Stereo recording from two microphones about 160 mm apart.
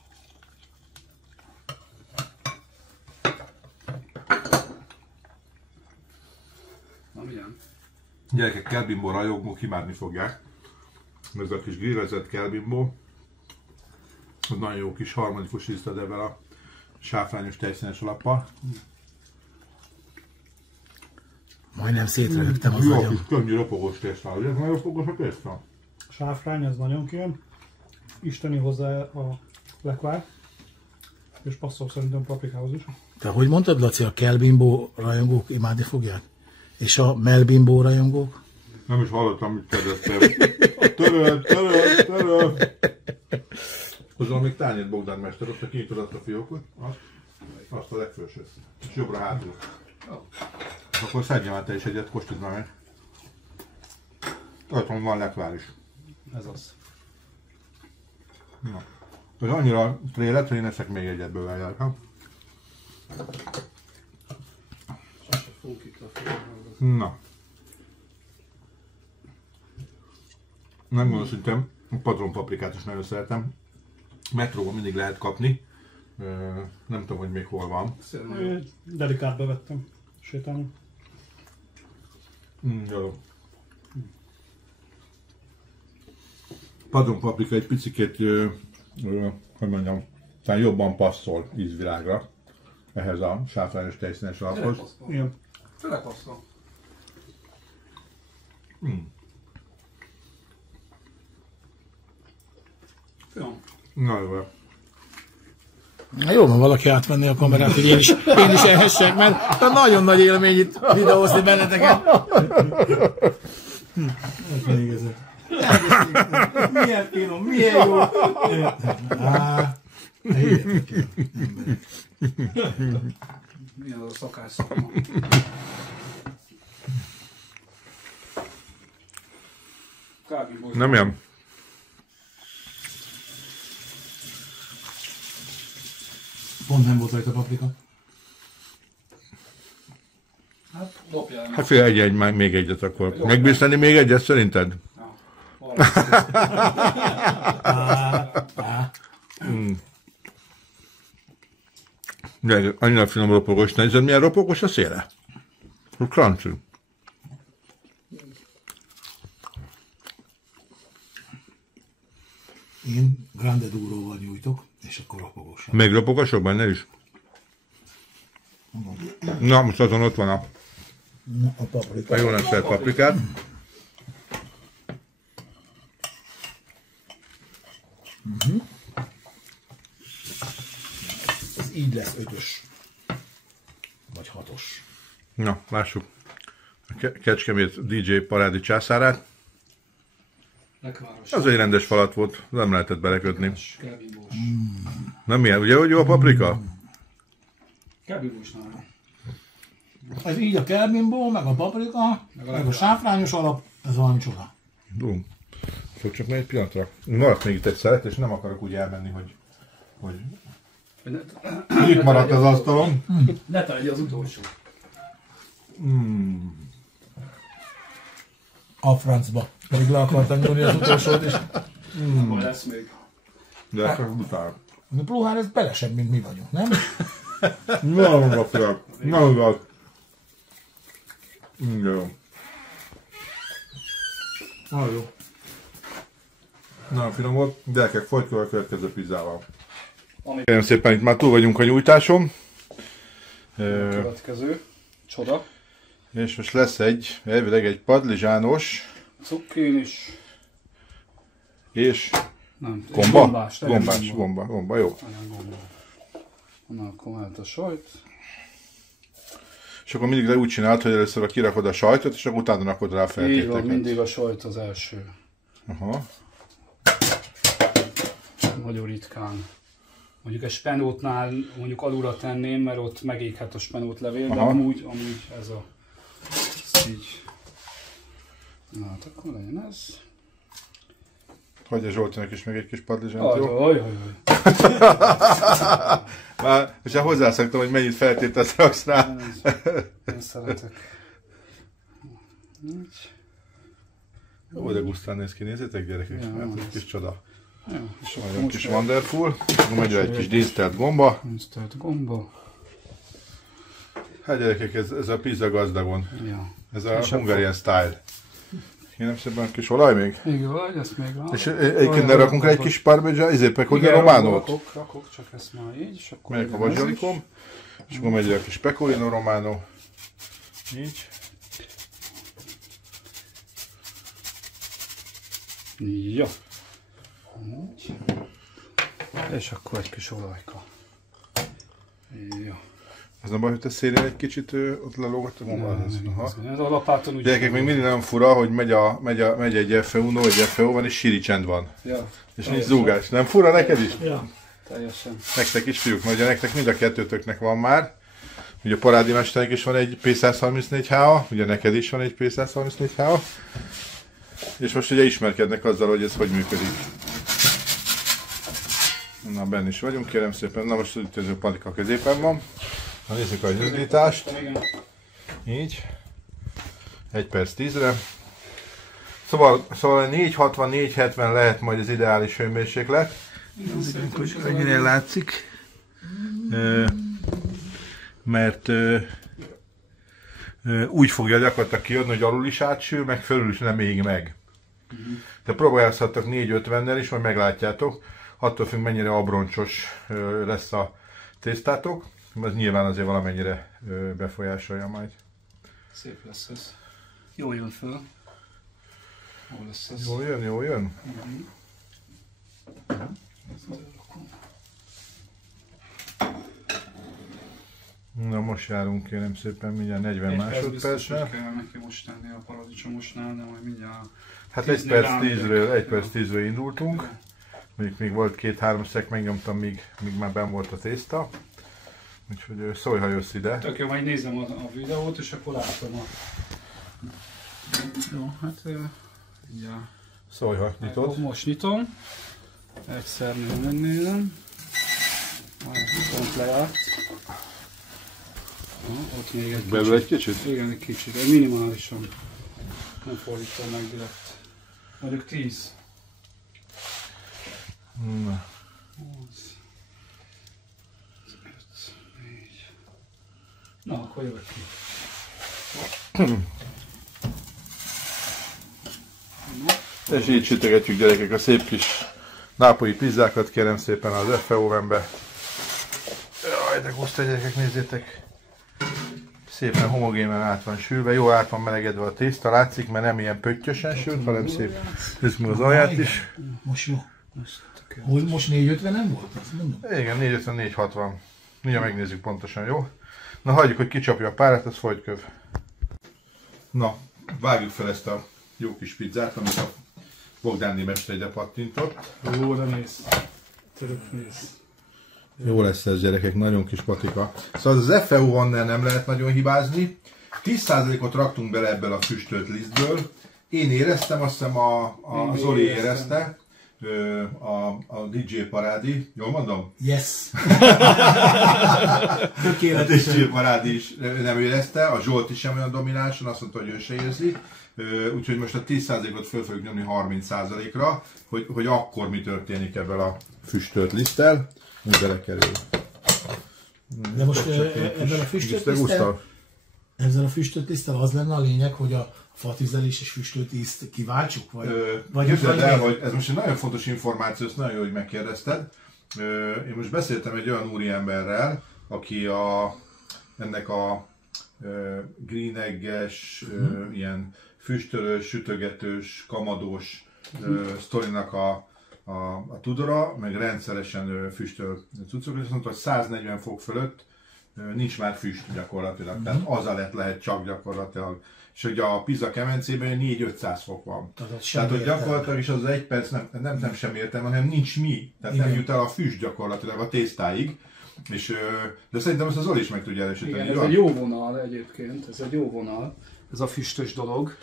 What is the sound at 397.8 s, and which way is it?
Speech, 40° left (ahead or behind).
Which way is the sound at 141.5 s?
35° left (ahead or behind).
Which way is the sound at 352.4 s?
20° left (ahead or behind).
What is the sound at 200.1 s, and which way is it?
Speech, 25° left (ahead or behind).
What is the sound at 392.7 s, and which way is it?
Speech, 10° left (ahead or behind).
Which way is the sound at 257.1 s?
30° right (ahead or behind).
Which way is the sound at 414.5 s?
10° left (ahead or behind).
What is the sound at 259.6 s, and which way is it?
Speech, centre (ahead or behind).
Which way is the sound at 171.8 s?
15° left (ahead or behind).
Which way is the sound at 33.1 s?
25° left (ahead or behind).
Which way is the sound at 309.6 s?
15° left (ahead or behind).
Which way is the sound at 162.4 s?
20° left (ahead or behind).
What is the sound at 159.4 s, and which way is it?
Biting, 35° left (ahead or behind).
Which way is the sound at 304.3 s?
10° right (ahead or behind).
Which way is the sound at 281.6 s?
Centre (ahead or behind).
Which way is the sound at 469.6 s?
5° left (ahead or behind).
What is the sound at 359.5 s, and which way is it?
Speech, 10° left (ahead or behind).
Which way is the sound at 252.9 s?
Centre (ahead or behind).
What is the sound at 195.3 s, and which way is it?
Speech, 15° left (ahead or behind).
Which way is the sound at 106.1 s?
25° left (ahead or behind).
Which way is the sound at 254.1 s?
10° left (ahead or behind).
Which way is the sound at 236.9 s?
20° left (ahead or behind).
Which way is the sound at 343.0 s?
10° right (ahead or behind).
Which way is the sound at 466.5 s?
5° left (ahead or behind).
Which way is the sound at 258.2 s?
Centre (ahead or behind).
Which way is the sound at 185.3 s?
10° left (ahead or behind).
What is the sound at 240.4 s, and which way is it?
Speech, 5° left (ahead or behind).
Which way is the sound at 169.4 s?
45° left (ahead or behind).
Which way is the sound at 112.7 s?
Centre (ahead or behind).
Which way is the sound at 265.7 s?
Centre (ahead or behind).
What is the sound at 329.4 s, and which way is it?
Speech, centre (ahead or behind).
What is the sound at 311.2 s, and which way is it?
A man's voice, 25° left (ahead or behind).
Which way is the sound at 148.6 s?
35° left (ahead or behind).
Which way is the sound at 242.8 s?
10° left (ahead or behind).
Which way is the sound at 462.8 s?
20° left (ahead or behind).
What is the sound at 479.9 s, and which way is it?
Speech, 5° left (ahead or behind).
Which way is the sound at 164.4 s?
20° left (ahead or behind).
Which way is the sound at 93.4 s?
30° right (ahead or behind).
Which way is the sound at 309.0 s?
Centre (ahead or behind).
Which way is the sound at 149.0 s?
20° left (ahead or behind).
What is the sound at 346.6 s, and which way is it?
Speech, centre (ahead or behind).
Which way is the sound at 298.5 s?
Centre (ahead or behind).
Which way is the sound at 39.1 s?
10° right (ahead or behind).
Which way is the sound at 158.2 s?
35° left (ahead or behind).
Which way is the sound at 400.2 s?
15° left (ahead or behind).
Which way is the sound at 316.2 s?
Centre (ahead or behind).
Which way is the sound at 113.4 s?
15° left (ahead or behind).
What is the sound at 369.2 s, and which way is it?
Speech, 10° left (ahead or behind).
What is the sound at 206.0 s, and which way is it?
Speech, 90° left.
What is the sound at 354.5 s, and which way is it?
Speech, 10° left (ahead or behind).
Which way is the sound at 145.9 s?
15° left (ahead or behind).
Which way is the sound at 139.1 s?
30° left (ahead or behind).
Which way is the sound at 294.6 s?
5° right (ahead or behind).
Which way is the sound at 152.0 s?
25° left (ahead or behind).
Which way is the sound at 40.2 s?
30° left (ahead or behind).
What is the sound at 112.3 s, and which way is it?
Chuckle, 15° right (ahead or behind).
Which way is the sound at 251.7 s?
15° left (ahead or behind).